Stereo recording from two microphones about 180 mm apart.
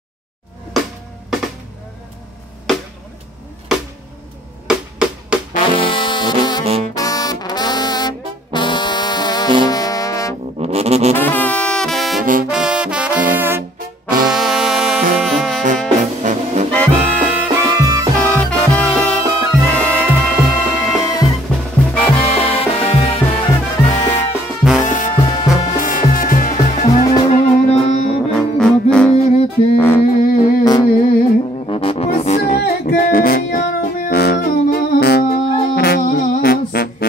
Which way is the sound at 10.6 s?
35° right (ahead or behind).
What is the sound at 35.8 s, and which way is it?
Humming, 55° left (ahead or behind).